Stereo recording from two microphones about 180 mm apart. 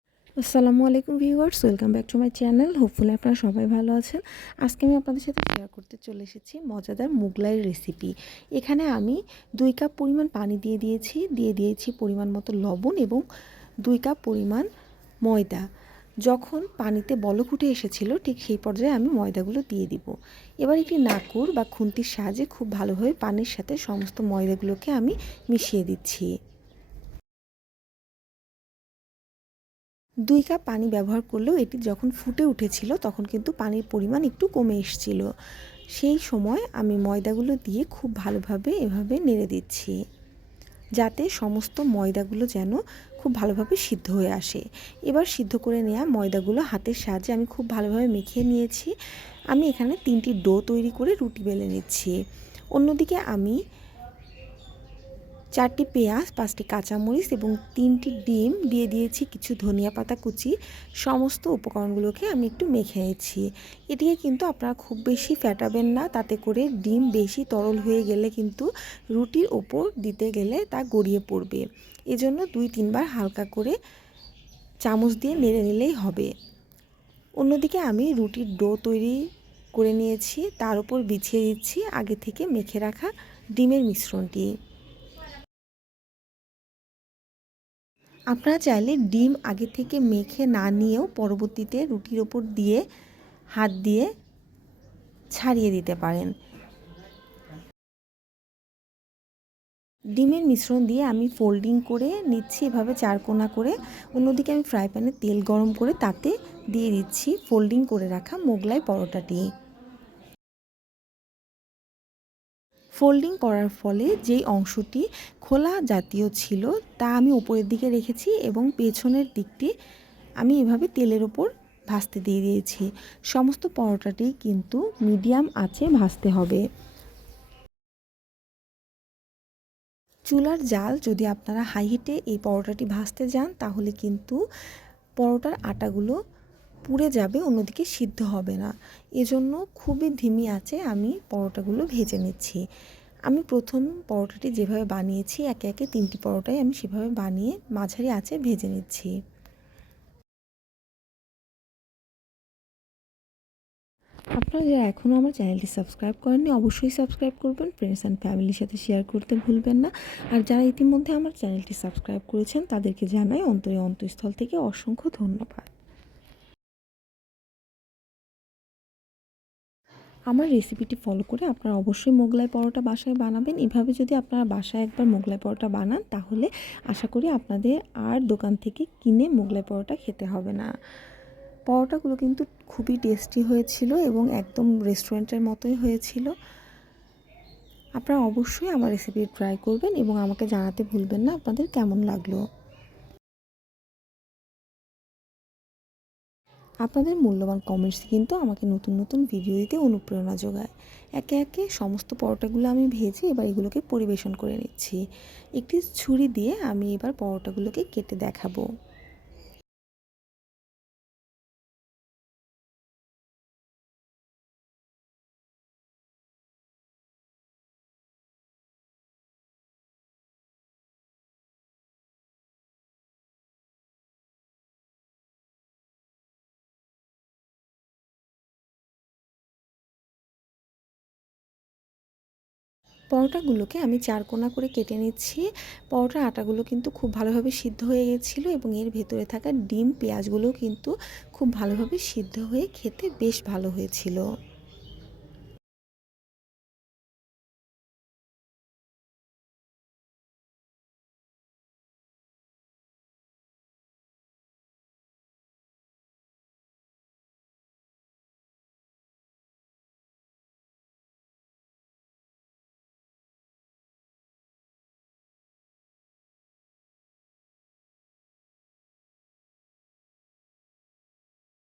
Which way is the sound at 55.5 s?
Centre (ahead or behind).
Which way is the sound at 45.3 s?
Centre (ahead or behind).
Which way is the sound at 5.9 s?
5° left (ahead or behind).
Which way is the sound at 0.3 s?
50° left (ahead or behind).